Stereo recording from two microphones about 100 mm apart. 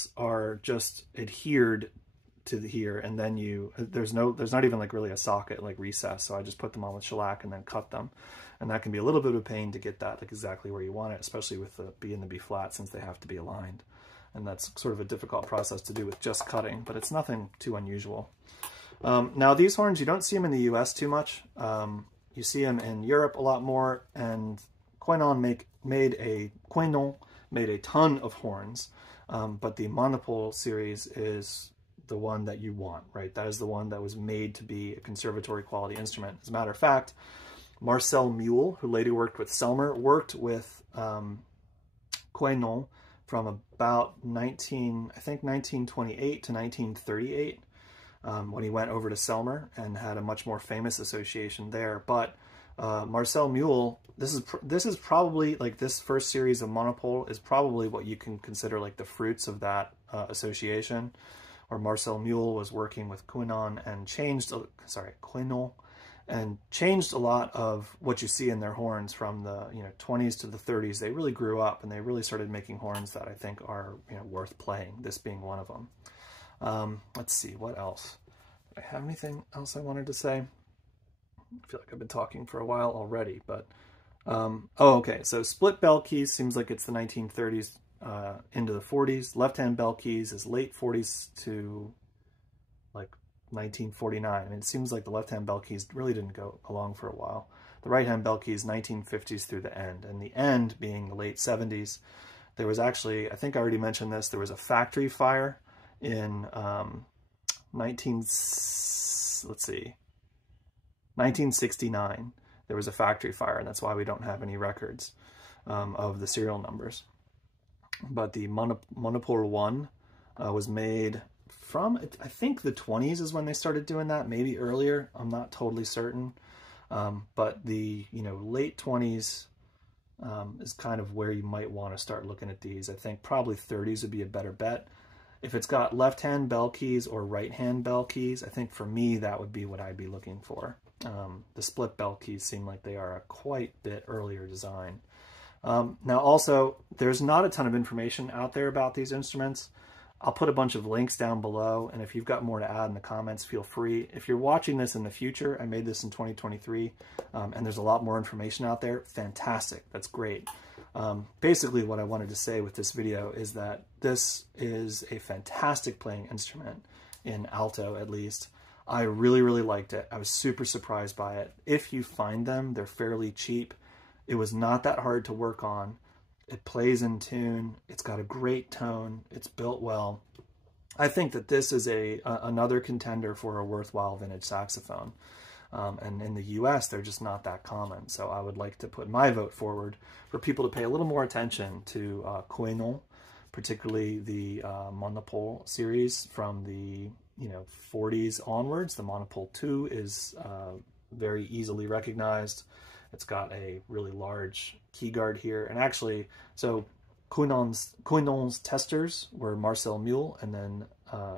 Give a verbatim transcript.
are just adhered to the here, and then you, there's no, there's not even like really a socket, like recess, so I just put them on with shellac and then cut them. And that can be a little bit of a pain to get that like exactly where you want it, especially with the B and the B flat, since they have to be aligned. And that's sort of a difficult process to do with just cutting, but it's nothing too unusual. Um, now these horns, you don't see them in the U S too much. Um, you see them in Europe a lot more, and Koinon make, made a, Koinon made a ton of horns, um, but the monopole series is the one that you want, right? That is the one that was made to be a conservatory quality instrument. As a matter of fact, Marcel Mule, who later worked with Selmer, worked with um, Koinon from about nineteen, I think nineteen twenty-eight to nineteen thirty-eight, um, when he went over to Selmer and had a much more famous association there. But uh, Marcel Mule, this is pr this is probably like this first series of monopole is probably what you can consider like the fruits of that uh, association, where Marcel Mule was working with Koinon and changed, sorry, Koinon. and changed a lot of what you see in their horns from the you know twenties to the thirties. They really grew up, and they really started making horns that I think are you know worth playing, this being one of them. Um, let's see, what else? Did I have anything else I wanted to say? I feel like I've been talking for a while already, but... Um, oh, okay, so split bell keys seems like it's the nineteen thirties uh, into the forties. Left-hand bell keys is late forties to like nineteen forty-nine. I mean, it seems like the left-hand bell keys really didn't go along for a while. The right-hand bell keys, nineteen fifties through the end, and the end being the late seventies. There was actually, I think I already mentioned this, there was a factory fire in um, nineteen, let's see, nineteen sixty-nine. There was a factory fire, and that's why we don't have any records um, of the serial numbers. But the Monopole one uh, was made from, I think the twenties is when they started doing that, maybe earlier, I'm not totally certain. Um, but the, you know, late twenties um, is kind of where you might want to start looking at these. I think probably thirties would be a better bet. If it's got left-hand bell keys or right-hand bell keys, I think for me that would be what I'd be looking for. Um, the split bell keys seem like they are a quite bit earlier design. Um, now also, there's not a ton of information out there about these instruments. I'll put a bunch of links down below, and if you've got more to add in the comments, feel free. If you're watching this in the future, I made this in twenty twenty-three, um, and there's a lot more information out there, fantastic, that's great. Um, basically what I wanted to say with this video is that this is a fantastic playing instrument, in alto at least. I really, really liked it. I was super surprised by it. If you find them, they're fairly cheap. It was not that hard to work on. It plays in tune. It's got a great tone. It's built well. I think that this is a, a another contender for a worthwhile vintage saxophone. Um, and in the U S, they're just not that common. So I would like to put my vote forward for people to pay a little more attention to uh, Koinon, particularly the uh, Monopole series from the you know forties onwards. The Monopole two is uh, very easily recognized. It's got a really large key guard here. And actually, so Koinon's, Koinon's testers were Marcel Mule and then uh,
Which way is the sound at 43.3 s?
35° left (ahead or behind).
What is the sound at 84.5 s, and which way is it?
Speech, 35° left (ahead or behind).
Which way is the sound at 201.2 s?
50° left (ahead or behind).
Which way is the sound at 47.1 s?
35° left (ahead or behind).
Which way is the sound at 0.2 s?
20° left (ahead or behind).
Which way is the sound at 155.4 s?
35° left (ahead or behind).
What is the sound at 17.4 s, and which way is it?
Speech, 35° left (ahead or behind).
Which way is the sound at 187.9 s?
30° left (ahead or behind).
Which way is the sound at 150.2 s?
25° left (ahead or behind).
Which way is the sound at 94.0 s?
30° left (ahead or behind).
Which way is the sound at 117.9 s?
25° left (ahead or behind).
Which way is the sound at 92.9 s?
35° left (ahead or behind).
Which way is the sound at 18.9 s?
50° left (ahead or behind).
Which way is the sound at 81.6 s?
25° left (ahead or behind).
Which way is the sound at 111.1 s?
35° left (ahead or behind).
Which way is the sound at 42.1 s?
45° left (ahead or behind).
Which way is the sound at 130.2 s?
50° left (ahead or behind).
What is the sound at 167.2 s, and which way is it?
Speech, 50° left (ahead or behind).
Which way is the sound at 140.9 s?
35° left (ahead or behind).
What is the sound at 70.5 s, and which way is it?
Speech, 35° left (ahead or behind).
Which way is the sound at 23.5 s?
35° left (ahead or behind).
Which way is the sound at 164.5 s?
35° left (ahead or behind).